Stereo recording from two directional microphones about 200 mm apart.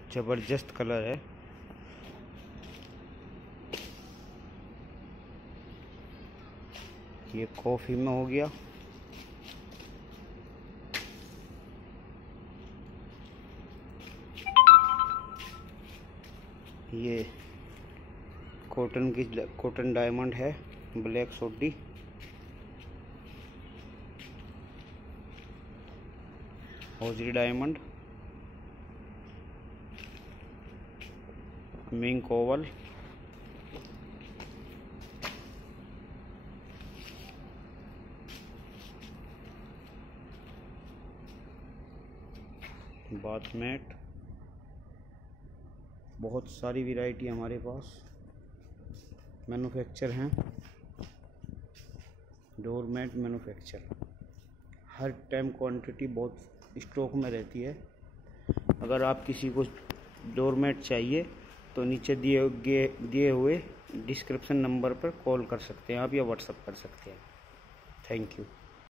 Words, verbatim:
जबरदस्त कलर है। ये कॉफी में हो गया। ये कॉटन की कॉटन डायमंड है, ब्लैक सोडी। Hosiery diamond, mink Oval, bath mat. बहुत सारी वैरायटी हमारे पास मैन्युफैक्चर हैं। डोर मैट मैन्युफैक्चर, हर टाइम क्वांटिटी बहुत स्टॉक में रहती है। अगर आप किसी को डोर मैट चाहिए तो नीचे दिए दिए हुए डिस्क्रिप्शन नंबर पर कॉल कर सकते हैं आप या व्हाट्सएप कर सकते हैं। Thank you.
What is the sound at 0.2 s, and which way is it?
Speech, centre (ahead or behind).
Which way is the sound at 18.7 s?
5° right (ahead or behind).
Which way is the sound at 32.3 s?
5° right (ahead or behind).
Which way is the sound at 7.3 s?
5° right (ahead or behind).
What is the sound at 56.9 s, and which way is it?
A man's voice, 15° right (ahead or behind).